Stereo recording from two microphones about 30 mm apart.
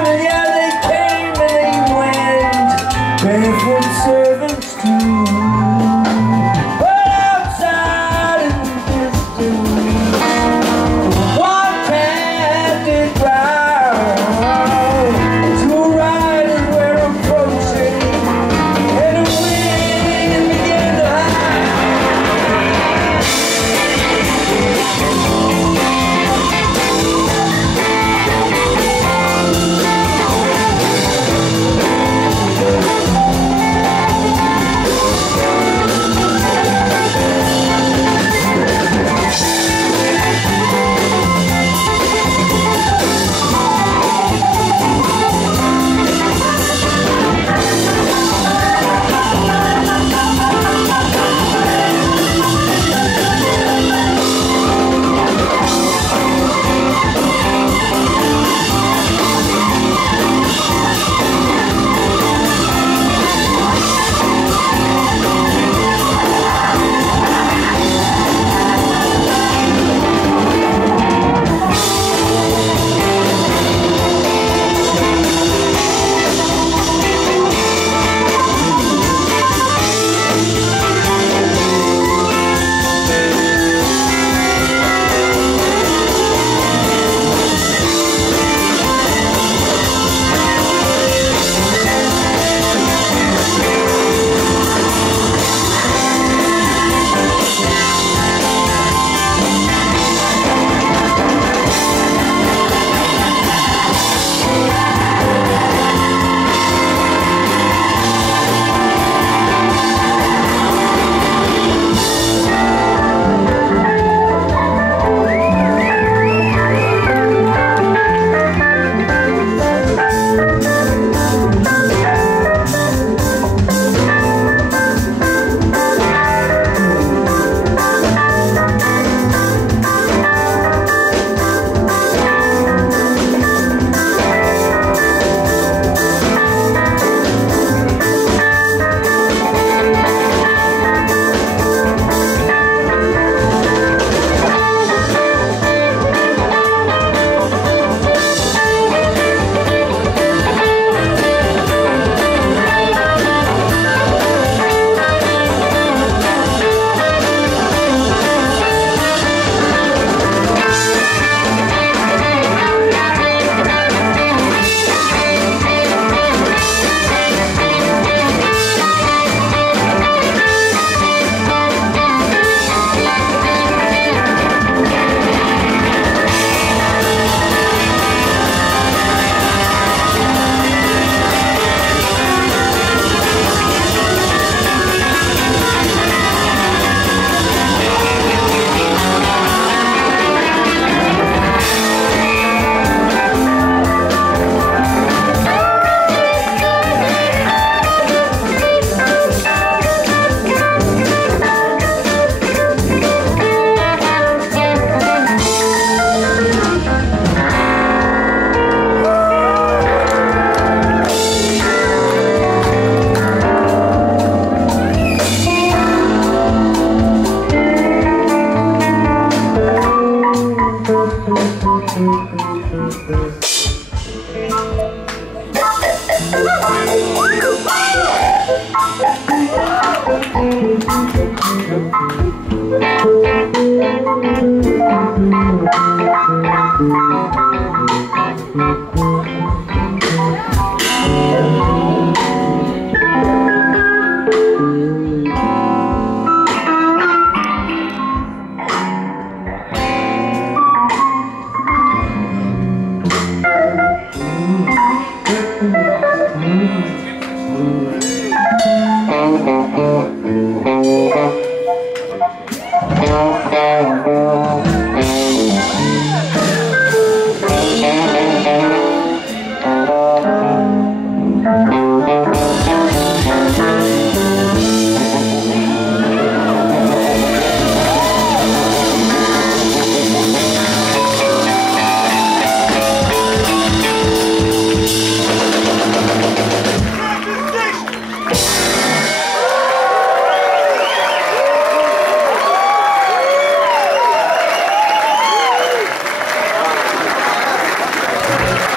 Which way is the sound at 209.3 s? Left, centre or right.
Centre.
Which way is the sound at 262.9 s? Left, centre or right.
Centre.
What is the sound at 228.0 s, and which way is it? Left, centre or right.
Music, centre.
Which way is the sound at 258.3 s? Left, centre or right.
Centre.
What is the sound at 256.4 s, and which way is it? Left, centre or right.
Music, right.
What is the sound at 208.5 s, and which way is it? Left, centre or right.
Music, centre.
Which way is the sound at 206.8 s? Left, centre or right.
Right.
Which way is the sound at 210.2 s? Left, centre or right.
Right.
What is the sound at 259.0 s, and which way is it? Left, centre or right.
Music, right.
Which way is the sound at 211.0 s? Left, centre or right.
Centre.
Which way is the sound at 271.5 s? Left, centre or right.
Centre.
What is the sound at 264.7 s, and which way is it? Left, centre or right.
Music, centre.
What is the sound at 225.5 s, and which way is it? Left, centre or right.
Music, centre.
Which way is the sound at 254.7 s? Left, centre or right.
Right.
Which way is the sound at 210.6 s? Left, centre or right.
Centre.